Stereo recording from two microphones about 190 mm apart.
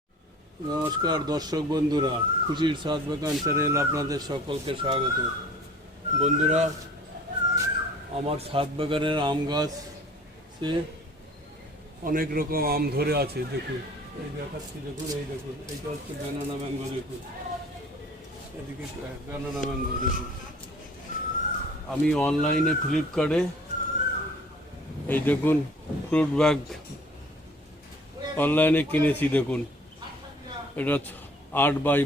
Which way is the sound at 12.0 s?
50° right (ahead or behind).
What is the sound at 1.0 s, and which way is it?
Speech, 20° right (ahead or behind).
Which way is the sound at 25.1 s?
10° left (ahead or behind).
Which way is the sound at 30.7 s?
10° left (ahead or behind).